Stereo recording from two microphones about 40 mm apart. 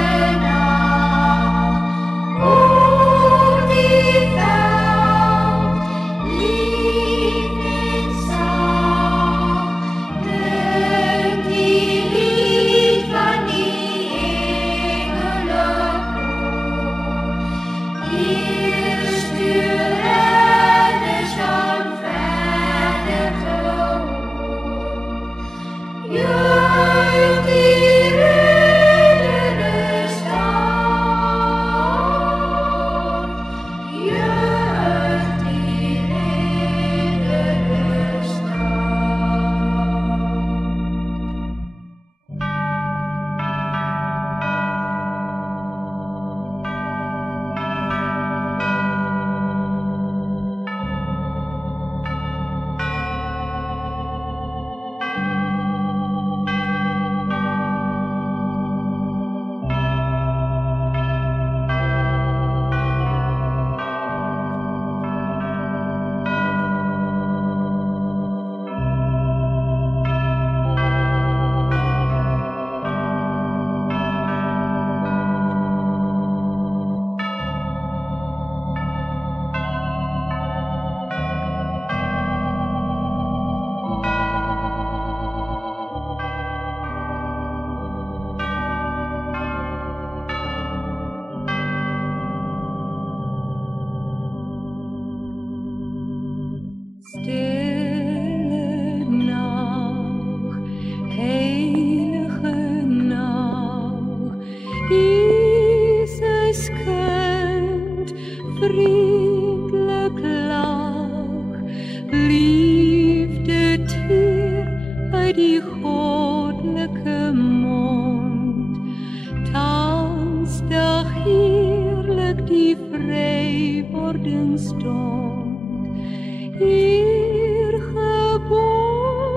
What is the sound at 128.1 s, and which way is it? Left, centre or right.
Music, centre.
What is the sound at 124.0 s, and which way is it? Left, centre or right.
Music, left.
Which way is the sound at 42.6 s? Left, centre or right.
Centre.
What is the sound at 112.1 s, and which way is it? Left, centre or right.
Music, centre.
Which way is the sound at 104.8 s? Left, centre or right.
Centre.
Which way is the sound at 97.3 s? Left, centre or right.
Centre.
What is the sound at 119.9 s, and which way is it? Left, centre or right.
Music, left.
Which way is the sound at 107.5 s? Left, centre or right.
Left.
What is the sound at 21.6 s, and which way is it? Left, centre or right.
Music, centre.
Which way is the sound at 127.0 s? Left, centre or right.
Centre.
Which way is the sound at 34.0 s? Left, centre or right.
Centre.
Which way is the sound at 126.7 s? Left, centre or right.
Centre.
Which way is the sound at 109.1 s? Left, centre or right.
Centre.